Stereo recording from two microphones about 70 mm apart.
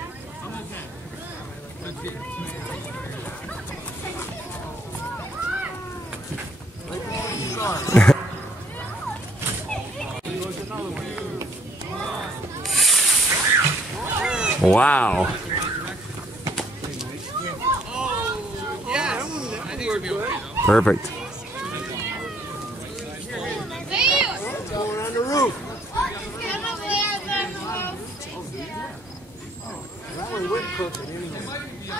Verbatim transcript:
Wow. Perfect. Going on the roof. That one went crooked anyway.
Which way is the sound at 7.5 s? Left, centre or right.
Left.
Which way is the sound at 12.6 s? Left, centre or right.
Centre.